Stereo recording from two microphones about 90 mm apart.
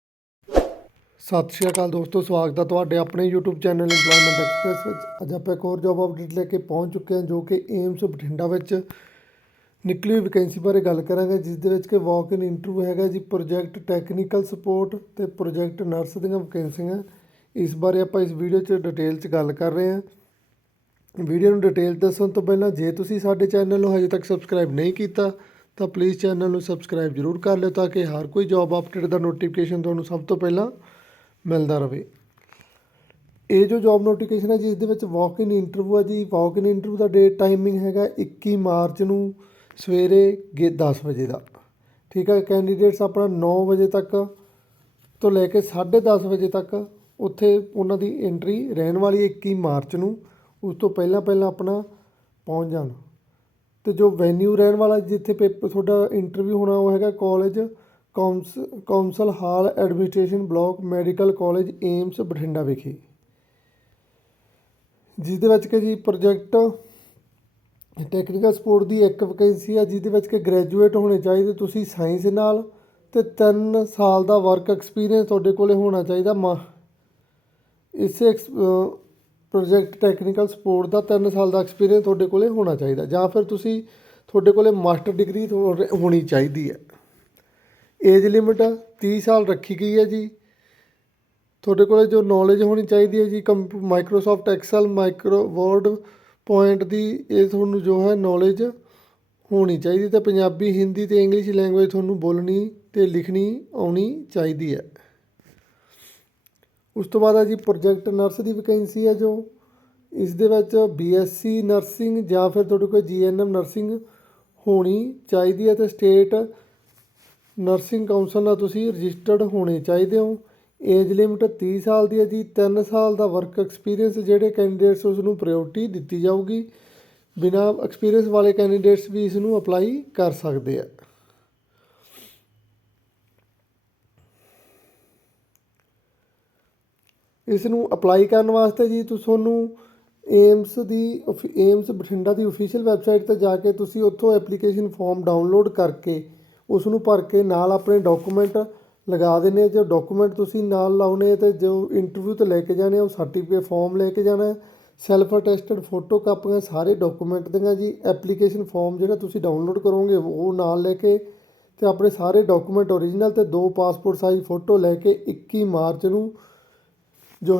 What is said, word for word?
ਸਤਿ ਸ਼੍ਰੀ ਅਕਾਲ ਦੋਸਤੋ, ਸਵਾਗਤ ਹੈ ਤੁਹਾਡੇ ਆਪਣੇ YouTube ਚੈਨਲ ਇੰਪਲੋਇਮੈਂਟ ਐਕਸਪ੍ਰੈਸ ਵਿੱਚ। ਅੱਜ ਆਪਾਂ ਇੱਕ ਹੋਰ ਜੋਬ ਅਪਡੇਟ ਲੈ ਕੇ ਪਹੁੰਚ ਚੁੱਕੇ ਹਾਂ, ਜੋ ਕਿ ਏਮਸ ਬਠਿੰਡਾ ਵਿੱਚ ਨਿਕਲੀ ਵੈਕੈਂਸੀ ਬਾਰੇ ਗੱਲ ਕਰਾਂਗੇ, ਜਿਸ ਦੇ ਵਿੱਚ ਕਿ ਵਾਕ ਇਨ ਇੰਟਰਵਿਊ ਹੈਗਾ ਜੀ। ਪ੍ਰੋਜੈਕਟ ਟੈਕਨੀਕਲ ਸਪੋਰਟ ਅਤੇ ਪ੍ਰੋਜੈਕਟ ਨਰਸ ਦੀਆਂ ਵੈਕੈਂਸੀਆਂ, ਇਸ ਬਾਰੇ ਆਪਾਂ ਇਸ ਵੀਡੀਓ 'ਚ ਡਿਟੇਲ 'ਚ ਗੱਲ ਕਰ ਰਹੇ ਹਾਂ। ਵੀਡੀਓ ਨੂੰ ਡਿਟੇਲ ਦੱਸਣ ਤੋਂ ਪਹਿਲਾਂ ਜੇ ਤੁਸੀਂ ਸਾਡੇ ਚੈਨਲ ਨੂੰ ਹਜੇ ਤੱਕ ਸਬਸਕ੍ਰਾਈਬ ਨਹੀਂ ਕੀਤਾ ਤਾਂ ਪਲੀਜ਼ ਚੈਨਲ ਨੂੰ ਸਬਸਕ੍ਰਾਈਬ ਜ਼ਰੂਰ ਕਰ ਲਿਓ, ਤਾਂ ਕਿ ਹਰ ਕੋਈ ਜੋਬ ਅਪਡੇਟ ਦਾ ਨੋਟੀਫਿਕੇਸ਼ਨ ਤੁਹਾਨੂੰ ਸਭ ਤੋਂ ਪਹਿਲਾਂ ਮਿਲਦਾ ਰਹੇ। ਇਹ ਜੋ ਜੋਬ ਨੋਟੀਫਿਕੇਸ਼ਨ ਹੈ ਜੀ, ਇਸ ਦੇ ਵਿੱਚ ਵਾਕ ਇਨ ਇੰਟਰਵਿਊ ਹੈ ਜੀ। ਵਾਕ ਇਨ ਇੰਟਰਵਿਊ ਦਾ ਡੇਟ ਟਾਈਮਿੰਗ ਹੈਗਾ ਇੱਕੀ ਮਾਰਚ ਨੂੰ ਸਵੇਰੇ ਦਸ ਵਜੇ ਦਾ, ਠੀਕ ਹੈ। ਕੈਂਡੀਡੇਟਸ ਆਪਣਾ ਨੌ ਵਜੇ ਤੱਕ ਤੋਂ ਲੈ ਕੇ ਸਾਢੇ ਦਸ ਵਜੇ ਤੱਕ ਉੱਥੇ ਉਹਨਾਂ ਦੀ ਐਂਟਰੀ ਰਹਿਣ ਵਾਲੀ ਹੈ ਇੱਕੀ ਮਾਰਚ ਨੂੰ। ਉਸ ਤੋਂ ਪਹਿਲਾਂ ਪਹਿਲਾਂ ਆਪਣਾ ਪਹੁੰਚ ਜਾਣ। ਅਤੇ ਜੋ ਵੈਨਿਊ ਰਹਿਣ ਵਾਲਾ ਜਿੱਥੇ ਪੇਪਰ ਤੁਹਾਡਾ ਇੰਟਰਵਿਊ ਹੋਣਾ ਉਹ ਹੈਗਾ ਕਾਲਜ ਕੌਂਸ ਕੌਂਸਲ ਹਾਲ administration block medical college AIIMS Bathinda ਵਿਖੇ, ਜਿਸ ਦੇ ਵਿੱਚ ਕਿ ਜੀ ਪ੍ਰੋਜੈਕਟ ਟੈਕਨੀਕਲ ਸਪੋਰਟ ਦੀ ਇੱਕ ਵੈਕੈਂਸੀ ਹੈ, ਜਿਹਦੇ ਵਿੱਚ ਕਿ ਗ੍ਰੈਜੂਏਟ ਹੋਣੇ ਚਾਹੀਦੇ ਤੁਸੀਂ ਸਾਇੰਸ ਨਾਲ, ਅਤੇ ਤਿੰਨ ਸਾਲ ਦਾ ਵਰਕ ਐਕਸਪੀਰੀਅੰਸ ਤੁਹਾਡੇ ਕੋਲ ਹੋਣਾ ਚਾਹੀਦਾ। ਮਾ ਇਸੇ ਐਕਸ ਪ੍ਰੋਜੈਕਟ ਟੈਕਨੀਕਲ ਸਪੋਰਟ ਦਾ ਤਿੰਨ ਸਾਲ ਦਾ ਐਕਸਪੀਰੀਅੰਸ ਤੁਹਾਡੇ ਕੋਲ ਹੋਣਾ ਚਾਹੀਦਾ, ਜਾਂ ਫਿਰ ਤੁਸੀਂ ਤੁਹਾਡੇ ਕੋਲ ਮਾਸਟਰ ਡਿਗਰੀ ਹੋਣੀ ਚਾਹੀਦੀ ਹੈ। ਏਜ ਲਿਮਿਟ ਤੀਹ ਸਾਲ ਰੱਖੀ ਗਈ ਹੈ ਜੀ। ਤੁਹਾਡੇ ਕੋਲ ਜੋ ਨੌਲੇਜ ਹੋਣੀ ਚਾਹੀਦੀ ਹੈ ਜੀ ਕੰਪ Microsoft Excel micro word point ਦੀ, ਇਹ ਤੁਹਾਨੂੰ ਜੋ ਹੈ ਨੌਲੇਜ ਹੋਣੀ ਚਾਹੀਦੀ। ਅਤੇ ਪੰਜਾਬੀ ਹਿੰਦੀ ਅਤੇ ਇੰਗਲਿਸ਼ ਲੈਂਗੁਏਜ ਤੁਹਾਨੂੰ ਬੋਲਣੀ ਅਤੇ ਲਿਖਣੀ ਆਉਣੀ ਚਾਹੀਦੀ ਹੈ। ਉਸ ਤੋਂ ਬਾਅਦ ਹੈ ਜੀ ਪ੍ਰੋਜੈਕਟ ਨਰਸ ਦੀ ਵੈਕੈਂਸੀ ਹੈ, ਜੋ ਇਸ ਦੇ ਵਿੱਚ ਬੀ ਐਸ ਸੀ ਨਰਸਿੰਗ ਜਾਂ ਫਿਰ ਤੁਹਾਡੇ ਕੋਲ ਜੀ ਐਨ ਐਮ ਨਰਸਿੰਗ ਹੋਣੀ ਚਾਹੀਦੀ ਹੈ, ਅਤੇ ਸਟੇਟ ਨਰਸਿੰਗ ਕਾਊਂਸਲ ਨਾਲ ਤੁਸੀਂ ਰਜਿਸਟਰਡ ਹੋਣੇ ਚਾਹੀਦੇ ਹੋ। ਏਜ ਲਿਮਿਟ ਤੀਹ ਸਾਲ ਦੀ ਹੈ ਜੀ। ਤਿੰਨ ਸਾਲ ਦਾ ਵਰਕ ਐਕਸਪੀਰੀਅੰਸ ਜਿਹੜੇ ਕੈਂਡੀਡੇਟਸ ਉਸ ਨੂੰ ਪ੍ਰਾਇਓਰਟੀ ਦਿੱਤੀ ਜਾਊਗੀ। ਬਿਨਾਂ ਐਕਸਪੀਰੀਅੰਸ ਵਾਲੇ ਕੈਂਡੀਡੇਟਸ ਵੀ ਇਸ ਨੂੰ ਅਪਲਾਈ ਕਰ ਸਕਦੇ ਆ। ਇਸ ਨੂੰ ਅਪਲਾਈ ਕਰਨ ਵਾਸਤੇ ਜੀ ਤੁਹਾਨੂੰ ਏਮਸ ਦੀ ਏਮਸ ਬਠਿੰਡਾ ਦੀ ਓਫੀਸ਼ੀਅਲ ਵੈਬਸਾਈਟ 'ਤੇ ਜਾ ਕੇ ਤੁਸੀਂ ਉੱਥੋਂ ਐਪਲੀਕੇਸ਼ਨ ਫਾਰਮ ਡਾਊਨਲੋਡ ਕਰਕੇ ਉਸ ਨੂੰ ਭਰ ਕੇ ਨਾਲ ਆਪਣੇ ਡਾਕੂਮੈਂਟ ਲਗਾ ਦੇਣੇ। ਜੋ ਡਾਕੂਮੈਂਟ ਤੁਸੀਂ ਨਾਲ ਲਾਉਣੇ ਅਤੇ ਜੋ ਇੰਟਰਵਿਊ 'ਤੇ ਲੈ ਕੇ ਜਾਣੇ ਉਹ ਸਰਟੀਫਿਕੇਟ ਫਾਰਮ ਲੈ ਕੇ ਜਾਣਾ, ਸੈਲਫ ਅਟੈਸਟਡ ਫੋਟੋ ਕਾਪੀਆਂ ਸਾਰੇ ਡਾਕੂਮੈਂਟ ਦੀਆਂ ਜੀ। ਐਪਲੀਕੇਸ਼ਨ ਫਾਰਮ ਜਿਹੜਾ ਤੁਸੀਂ ਡਾਊਨਲੋਡ ਕਰੋਗੇ ਉਹ ਨਾਲ ਲੈ ਕੇ, ਅਤੇ ਆਪਣੇ ਸਾਰੇ ਡਾਕੂਮੈਂਟ ਓਰੀਜਨਲ ਅਤੇ ਦੋ ਪਾਸਪੋਰਟ ਸਾਈਜ਼ ਫੋਟੋ ਲੈ ਕੇ ਇੱਕੀ ਮਾਰਚ ਨੂੰ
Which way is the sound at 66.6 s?
45° left (ahead or behind).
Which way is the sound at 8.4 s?
5° left (ahead or behind).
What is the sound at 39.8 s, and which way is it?
Speech, 10° left (ahead or behind).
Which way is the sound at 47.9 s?
15° left (ahead or behind).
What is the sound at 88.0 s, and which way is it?
Speech, 25° left (ahead or behind).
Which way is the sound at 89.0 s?
20° left (ahead or behind).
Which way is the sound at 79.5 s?
40° left (ahead or behind).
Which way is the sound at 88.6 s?
45° left (ahead or behind).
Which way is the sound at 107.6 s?
35° left (ahead or behind).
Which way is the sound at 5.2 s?
45° left (ahead or behind).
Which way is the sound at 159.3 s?
55° left (ahead or behind).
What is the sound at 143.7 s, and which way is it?
Speech, 45° left (ahead or behind).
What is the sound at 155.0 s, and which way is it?
Speech, 60° left (ahead or behind).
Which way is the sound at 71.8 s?
30° left (ahead or behind).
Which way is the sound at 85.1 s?
30° left (ahead or behind).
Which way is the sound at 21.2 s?
20° left (ahead or behind).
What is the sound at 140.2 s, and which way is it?
Speech, 40° left (ahead or behind).